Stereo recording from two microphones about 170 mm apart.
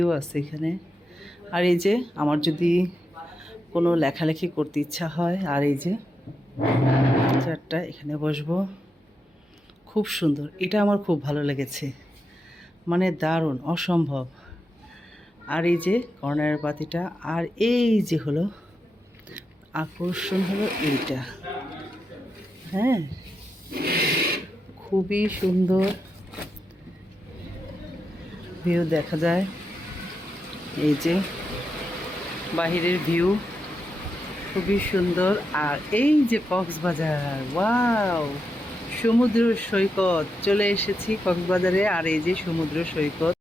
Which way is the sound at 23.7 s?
65° right (ahead or behind).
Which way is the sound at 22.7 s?
15° right (ahead or behind).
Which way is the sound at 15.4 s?
10° left (ahead or behind).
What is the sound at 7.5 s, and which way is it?
Speech, 5° right (ahead or behind).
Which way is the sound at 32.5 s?
10° left (ahead or behind).